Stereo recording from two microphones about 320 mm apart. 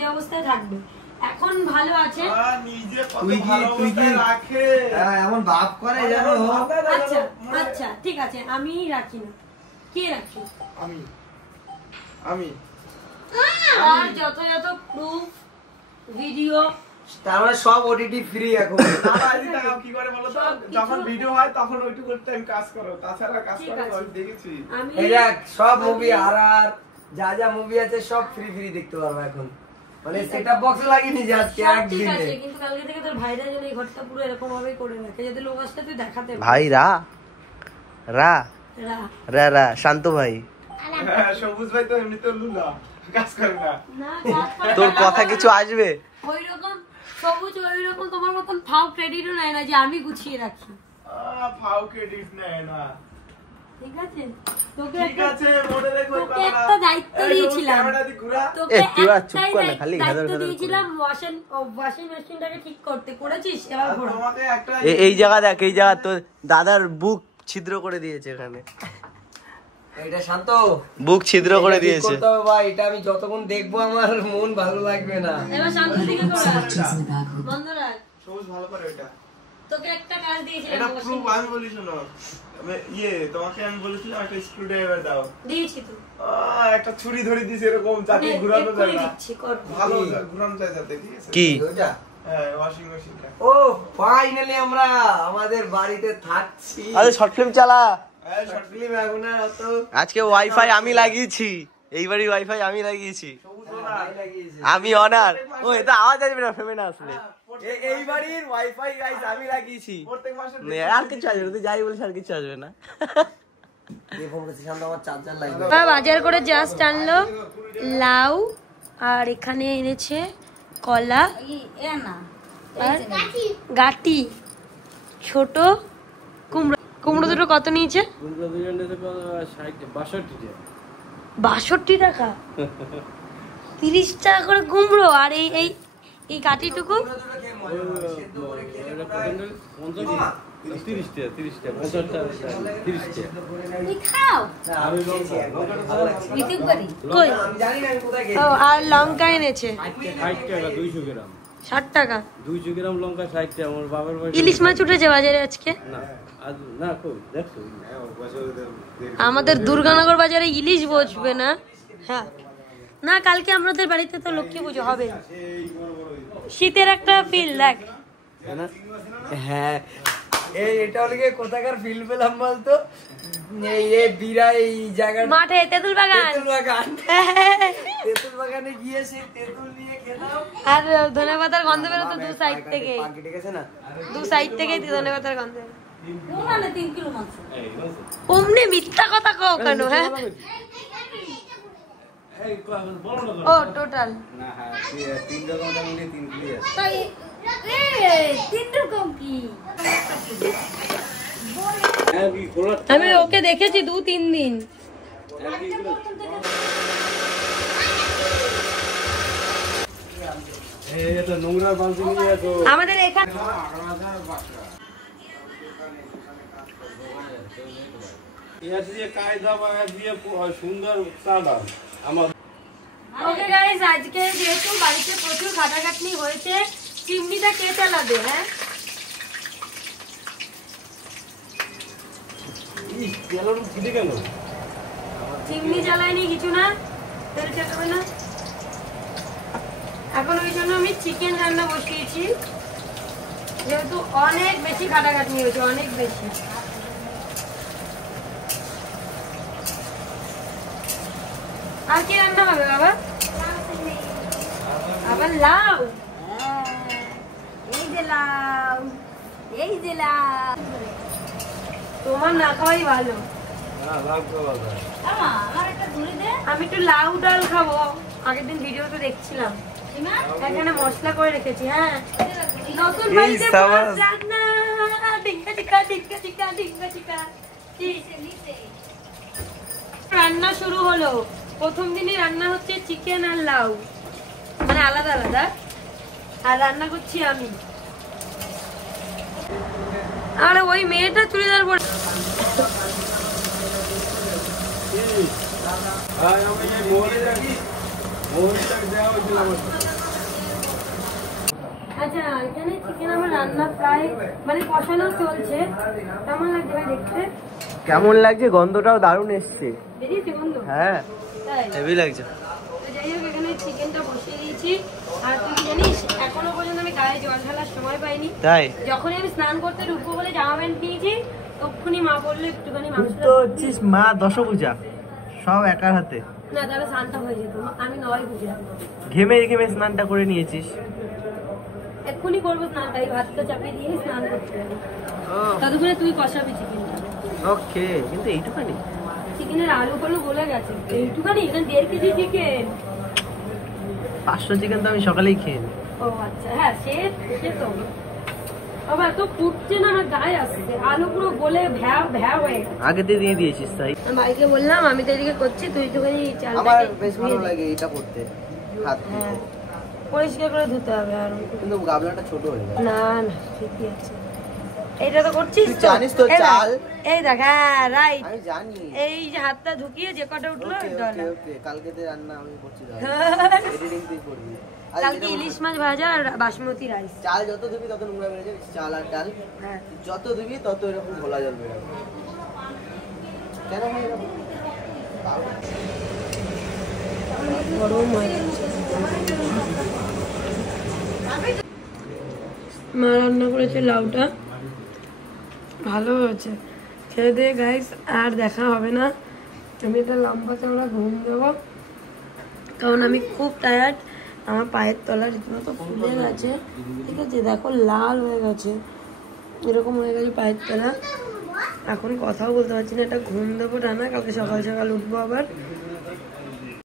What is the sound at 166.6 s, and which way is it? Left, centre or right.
A man's voice, centre.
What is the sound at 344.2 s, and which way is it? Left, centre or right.
A man's voice, centre.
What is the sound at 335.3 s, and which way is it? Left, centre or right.
A man's voice, centre.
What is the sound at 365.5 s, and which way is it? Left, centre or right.
A woman's voice, centre.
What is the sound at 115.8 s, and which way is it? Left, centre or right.
A woman's voice, centre.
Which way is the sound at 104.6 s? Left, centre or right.
Centre.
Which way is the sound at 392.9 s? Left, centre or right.
Centre.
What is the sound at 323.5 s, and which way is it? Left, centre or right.
A man's voice, centre.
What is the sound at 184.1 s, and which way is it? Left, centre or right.
A man's voice, centre.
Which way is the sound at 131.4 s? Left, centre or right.
Centre.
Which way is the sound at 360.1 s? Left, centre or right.
Centre.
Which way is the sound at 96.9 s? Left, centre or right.
Centre.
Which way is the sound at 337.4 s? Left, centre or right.
Centre.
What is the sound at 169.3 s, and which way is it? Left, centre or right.
A man's voice, centre.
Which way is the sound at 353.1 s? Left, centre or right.
Centre.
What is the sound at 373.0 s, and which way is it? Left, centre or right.
Speech, right.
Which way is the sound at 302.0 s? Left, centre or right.
Centre.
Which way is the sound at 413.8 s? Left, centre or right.
Centre.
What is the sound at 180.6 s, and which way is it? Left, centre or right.
A man's voice, centre.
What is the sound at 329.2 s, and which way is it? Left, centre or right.
A man's voice, centre.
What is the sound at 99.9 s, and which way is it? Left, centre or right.
Speech, centre.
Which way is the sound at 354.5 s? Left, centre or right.
Centre.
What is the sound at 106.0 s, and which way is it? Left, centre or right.
Speech, centre.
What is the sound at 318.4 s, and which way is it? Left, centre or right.
A woman's voice, centre.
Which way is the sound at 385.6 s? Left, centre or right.
Centre.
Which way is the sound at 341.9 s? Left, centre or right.
Centre.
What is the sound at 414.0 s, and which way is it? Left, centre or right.
A woman's voice, centre.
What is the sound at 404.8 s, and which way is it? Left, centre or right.
A woman's voice, centre.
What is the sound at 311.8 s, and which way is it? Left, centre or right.
A woman's voice, centre.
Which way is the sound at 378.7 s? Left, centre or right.
Centre.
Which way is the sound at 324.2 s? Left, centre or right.
Centre.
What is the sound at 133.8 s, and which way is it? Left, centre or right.
A woman's voice, centre.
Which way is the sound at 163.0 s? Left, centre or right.
Centre.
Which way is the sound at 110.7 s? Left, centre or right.
Centre.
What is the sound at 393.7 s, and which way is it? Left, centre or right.
Speech, centre.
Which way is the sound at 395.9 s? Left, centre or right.
Centre.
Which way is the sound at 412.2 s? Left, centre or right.
Centre.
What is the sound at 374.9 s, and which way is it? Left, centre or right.
A woman's voice, centre.